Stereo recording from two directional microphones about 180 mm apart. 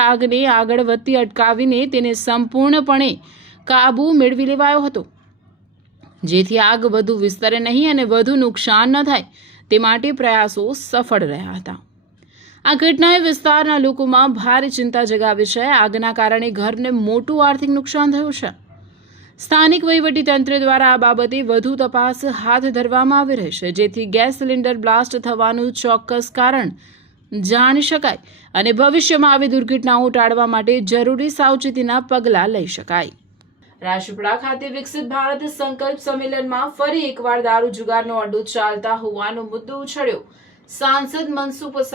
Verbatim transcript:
આગને આગળ વધતી અટકાવીને તેને સંપૂર્ણપણે કાબૂ મેળવી લેવાયો હતો, જેથી આગ વધુ વિસ્તરે નહીં અને વધુ નુકસાન ન થાય તે માટે પ્રયાસો સફળ રહ્યા હતા. આ ઘટનાએ વિસ્તારના લોકોમાં ભારે ચિંતા જગાવી છે. આગના કારણે ઘરને મોટું આર્થિક નુકસાન થયું છે. સ્થાનિક વહીવટીતંત્ર દ્વારા આ બાબતે વધુ તપાસ હાથ ધરવામાં આવી રહી છે, જેથી ગેસ સિલિન્ડર બ્લાસ્ટ થવાનું ચોક્કસ કારણ જાણી શકાય અને ભવિષ્યમાં આવી દુર્ઘટનાઓ ટાળવા માટે જરૂરી સાવચેતીના પગલાં લઈ શકાય. રાજપીપળા ખાતે વિકસિત ભારત સંકલ્પ સંમેલનમાં ફરી એકવાર દારૂ જુગારનો અડ્ડો ચાલતા હોવાનો મુદ્દો ઉછળ્યો. સાંસદ મનસુખ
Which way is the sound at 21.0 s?
35° right (ahead or behind).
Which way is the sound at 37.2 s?
5° right (ahead or behind).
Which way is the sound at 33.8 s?
5° right (ahead or behind).